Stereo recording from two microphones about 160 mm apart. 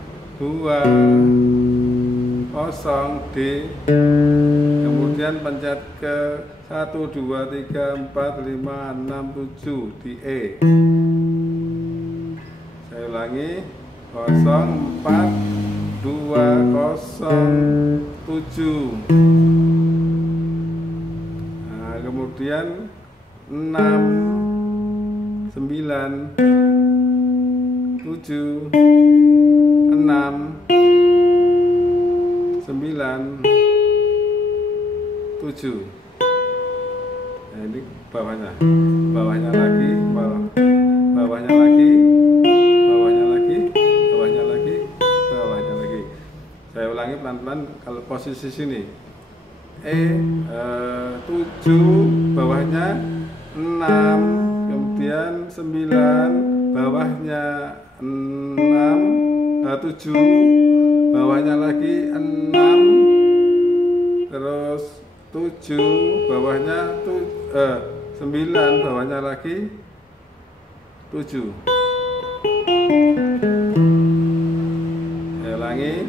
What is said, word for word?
dua kosong D, kemudian pencet ke satu dua tiga empat lima enam tujuh di E. Saya ulangi, kosong empat dua kosong tujuh. Nah, kemudian enam sembilan tujuh enam sembilan tujuh. Nah, ini bawahnya, bawahnya lagi, bawah, bawahnya lagi, bawahnya lagi, bawahnya lagi, bawahnya lagi. Saya ulangi pelan-pelan. Kalau posisi sini E eh, tujuh, bawahnya enam, kemudian sembilan, bawahnya enam, eh, tujuh, bawahnya lagi enam, terus tujuh, bawahnya tu, eh, sembilan, bawahnya lagi tujuh. Saya ulangi,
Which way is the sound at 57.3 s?
Centre (ahead or behind).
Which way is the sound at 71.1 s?
Centre (ahead or behind).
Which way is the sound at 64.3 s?
Centre (ahead or behind).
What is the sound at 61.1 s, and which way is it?
Music, centre (ahead or behind).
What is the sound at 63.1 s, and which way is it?
Music, 55° left (ahead or behind).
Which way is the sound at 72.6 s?
65° left (ahead or behind).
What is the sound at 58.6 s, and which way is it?
Music, centre (ahead or behind).